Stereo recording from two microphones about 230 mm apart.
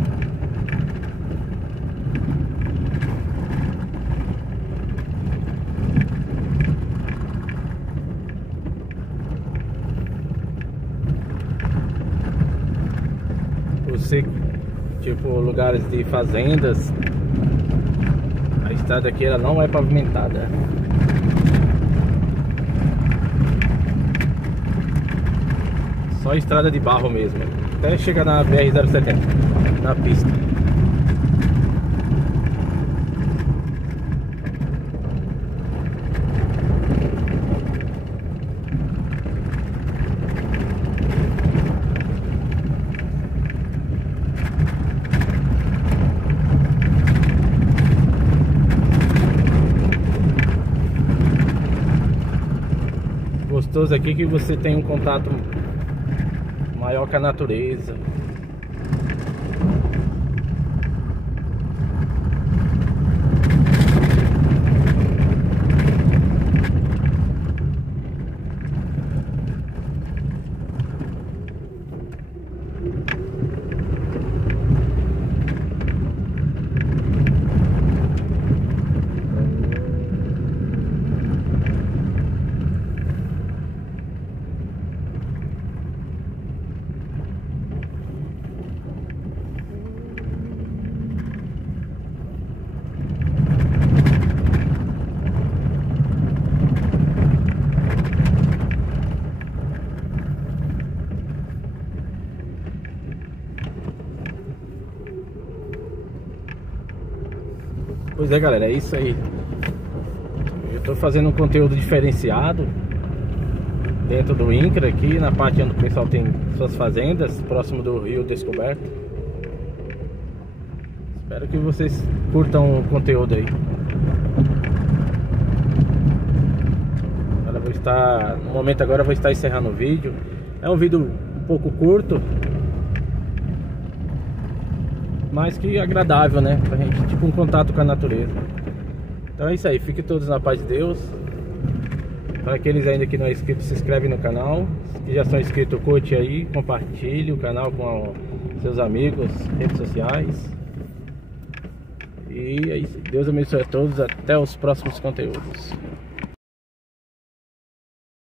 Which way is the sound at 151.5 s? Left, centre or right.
Right.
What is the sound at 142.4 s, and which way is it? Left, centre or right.
A man's voice, right.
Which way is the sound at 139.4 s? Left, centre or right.
Right.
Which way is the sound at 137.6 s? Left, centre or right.
Right.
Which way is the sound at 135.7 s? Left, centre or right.
Right.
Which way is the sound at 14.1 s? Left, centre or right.
Right.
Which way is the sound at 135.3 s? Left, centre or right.
Right.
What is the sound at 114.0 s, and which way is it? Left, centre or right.
Speech, right.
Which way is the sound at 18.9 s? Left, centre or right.
Right.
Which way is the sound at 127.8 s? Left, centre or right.
Right.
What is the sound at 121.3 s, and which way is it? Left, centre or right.
Speech, right.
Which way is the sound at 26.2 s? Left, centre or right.
Right.